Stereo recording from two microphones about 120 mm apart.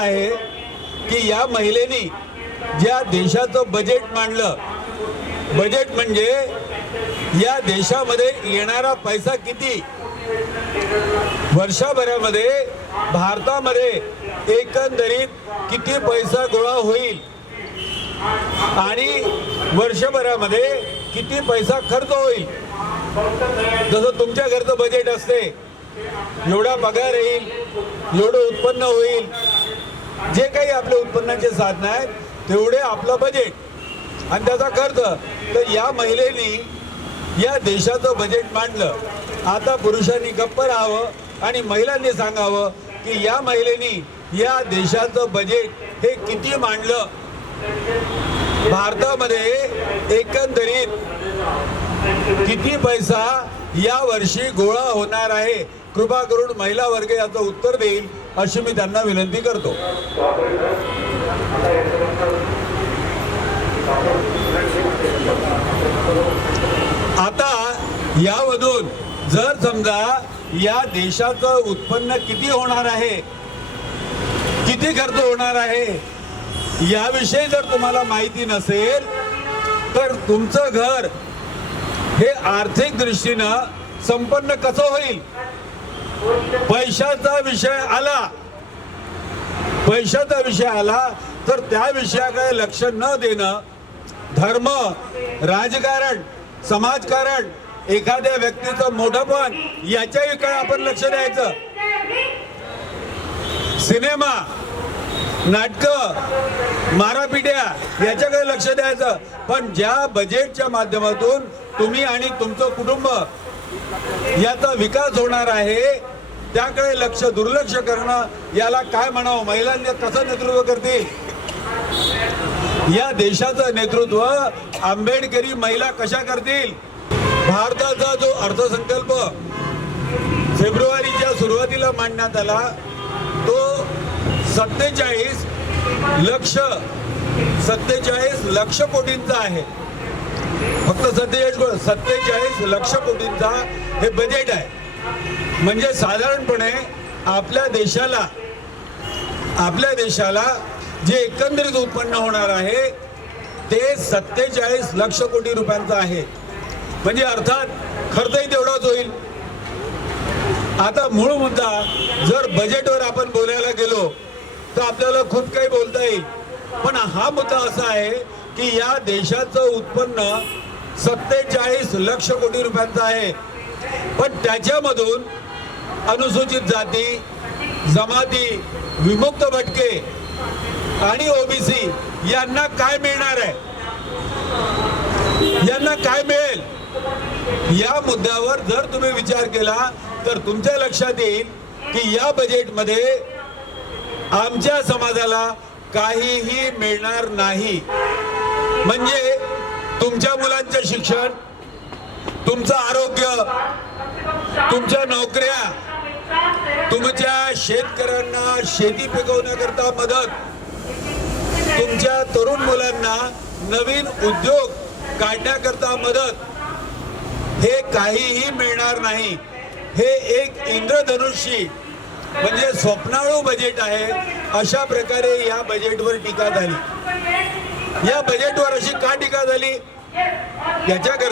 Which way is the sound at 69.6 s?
20° left (ahead or behind).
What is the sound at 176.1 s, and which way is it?
A man's voice, 25° left (ahead or behind).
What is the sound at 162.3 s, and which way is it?
A man's voice, 25° left (ahead or behind).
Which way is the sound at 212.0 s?
25° left (ahead or behind).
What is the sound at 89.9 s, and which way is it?
A man's voice, 25° left (ahead or behind).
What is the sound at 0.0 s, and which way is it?
A man's voice, 25° left (ahead or behind).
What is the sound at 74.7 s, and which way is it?
A man's voice, 25° left (ahead or behind).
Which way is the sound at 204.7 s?
25° left (ahead or behind).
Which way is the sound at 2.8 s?
25° left (ahead or behind).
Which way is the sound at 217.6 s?
25° left (ahead or behind).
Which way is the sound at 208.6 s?
25° left (ahead or behind).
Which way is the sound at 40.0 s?
25° left (ahead or behind).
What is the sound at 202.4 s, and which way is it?
A man's voice, 25° left (ahead or behind).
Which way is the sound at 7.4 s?
20° left (ahead or behind).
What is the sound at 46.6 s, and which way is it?
A man's voice, 25° left (ahead or behind).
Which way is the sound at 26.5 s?
30° left (ahead or behind).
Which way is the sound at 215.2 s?
25° left (ahead or behind).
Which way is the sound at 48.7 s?
25° left (ahead or behind).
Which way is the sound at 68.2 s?
25° left (ahead or behind).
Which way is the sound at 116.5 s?
25° left (ahead or behind).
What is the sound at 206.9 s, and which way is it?
A man's voice, 20° left (ahead or behind).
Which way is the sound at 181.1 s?
25° left (ahead or behind).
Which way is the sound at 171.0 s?
25° left (ahead or behind).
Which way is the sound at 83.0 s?
20° left (ahead or behind).